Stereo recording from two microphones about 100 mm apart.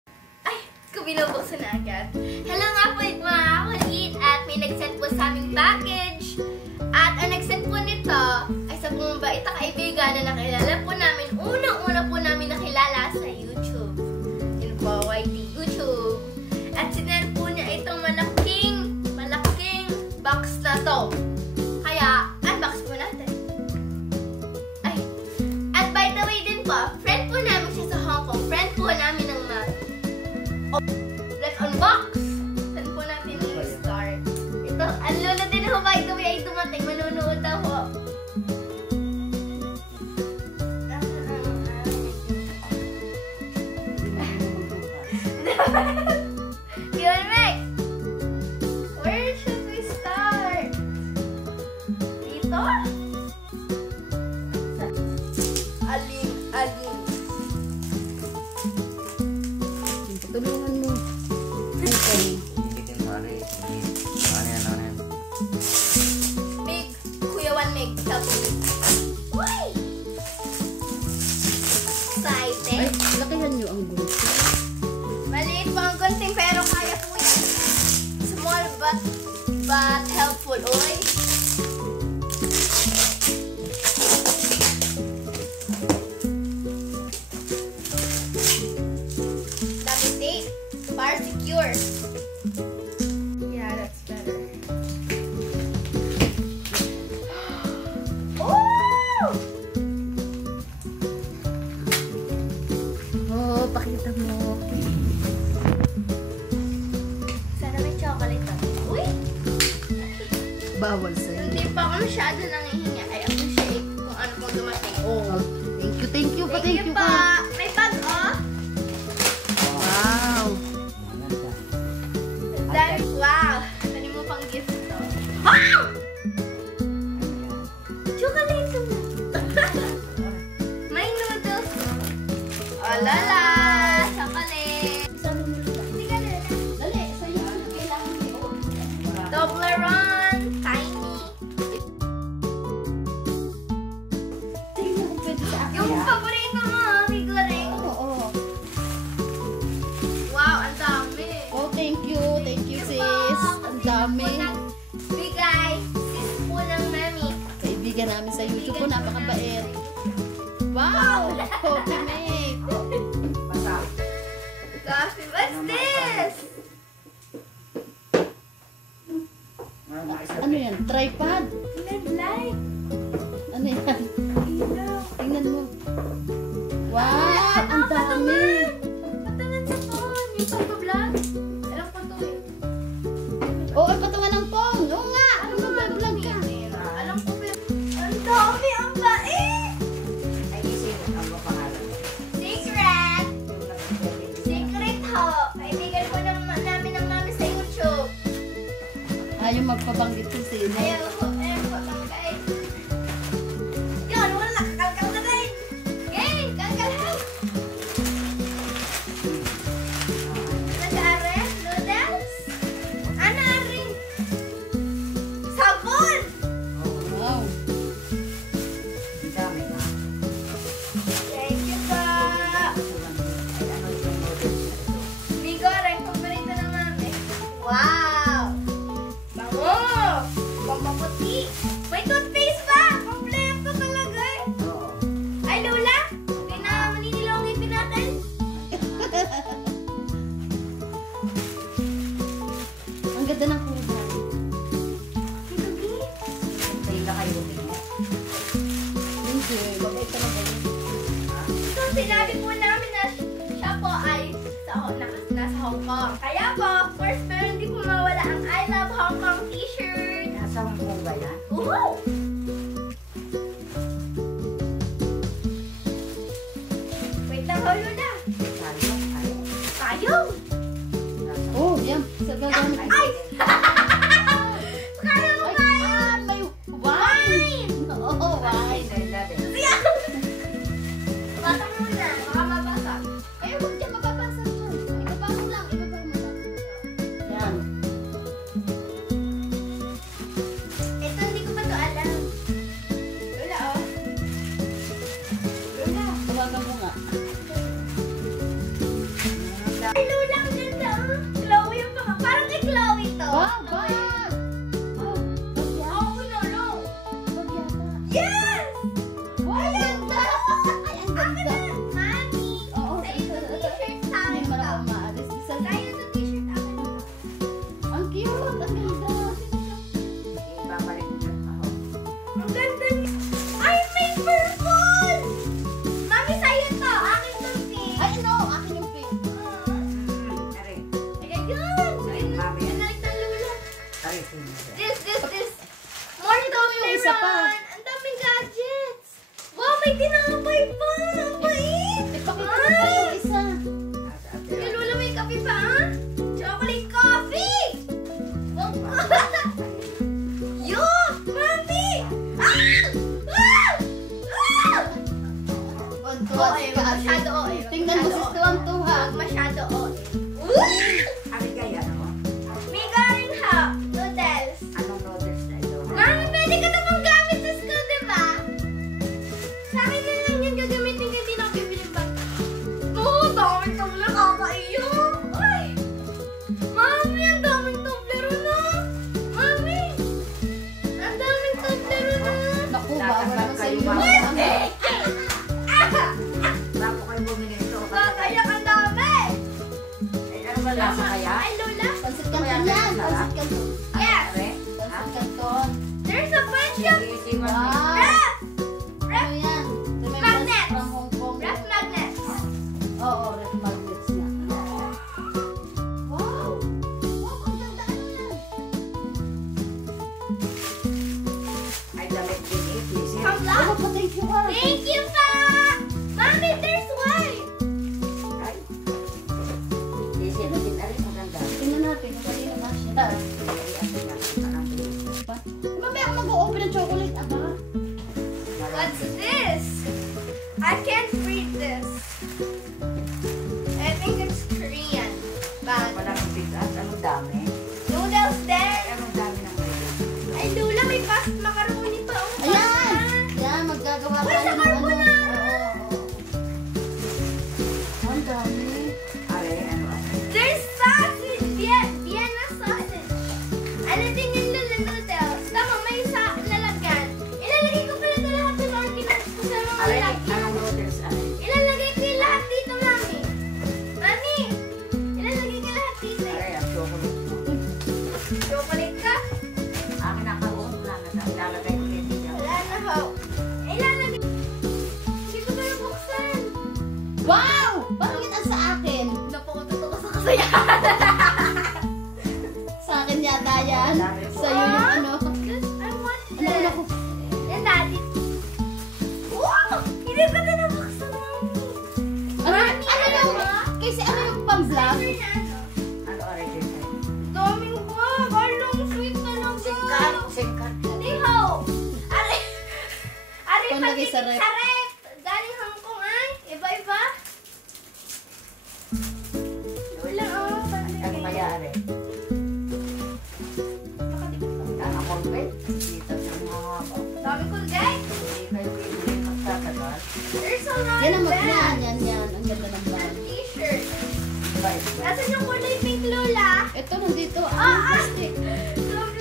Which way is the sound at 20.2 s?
Centre (ahead or behind).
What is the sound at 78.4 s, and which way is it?
Music, 20° right (ahead or behind).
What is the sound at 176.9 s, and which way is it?
Music, 80° right.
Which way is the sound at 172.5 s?
40° right (ahead or behind).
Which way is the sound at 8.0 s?
40° right (ahead or behind).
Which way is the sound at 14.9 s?
Centre (ahead or behind).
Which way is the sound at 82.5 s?
Centre (ahead or behind).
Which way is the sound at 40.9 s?
40° right (ahead or behind).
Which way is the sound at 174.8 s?
40° right (ahead or behind).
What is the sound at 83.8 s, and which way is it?
Music, 15° left (ahead or behind).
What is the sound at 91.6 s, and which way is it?
Music, 5° left (ahead or behind).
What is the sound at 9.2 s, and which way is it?
Music, 5° left (ahead or behind).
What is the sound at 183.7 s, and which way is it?
Music, 60° right (ahead or behind).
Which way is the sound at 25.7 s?
10° left (ahead or behind).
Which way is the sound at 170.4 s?
80° right.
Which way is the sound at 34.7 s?
5° left (ahead or behind).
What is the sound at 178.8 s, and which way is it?
Music, 40° right (ahead or behind).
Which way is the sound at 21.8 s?
15° left (ahead or behind).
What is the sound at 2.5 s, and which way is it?
Music, centre (ahead or behind).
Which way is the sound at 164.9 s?
Centre (ahead or behind).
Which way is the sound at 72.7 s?
15° right (ahead or behind).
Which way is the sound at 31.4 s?
Centre (ahead or behind).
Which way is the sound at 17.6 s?
Centre (ahead or behind).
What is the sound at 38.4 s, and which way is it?
Music, 40° right (ahead or behind).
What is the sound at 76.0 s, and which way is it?
Music, 10° right (ahead or behind).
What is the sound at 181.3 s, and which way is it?
Music, 40° right (ahead or behind).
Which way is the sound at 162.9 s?
40° right (ahead or behind).